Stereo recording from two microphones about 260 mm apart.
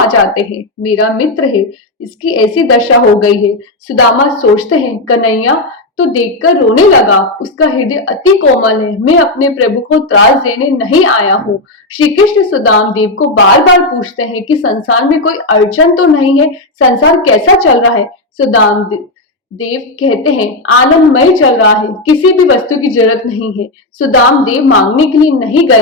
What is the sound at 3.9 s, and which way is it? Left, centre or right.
A woman's voice, left.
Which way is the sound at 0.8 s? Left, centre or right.
Left.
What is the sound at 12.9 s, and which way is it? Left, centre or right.
Speech, left.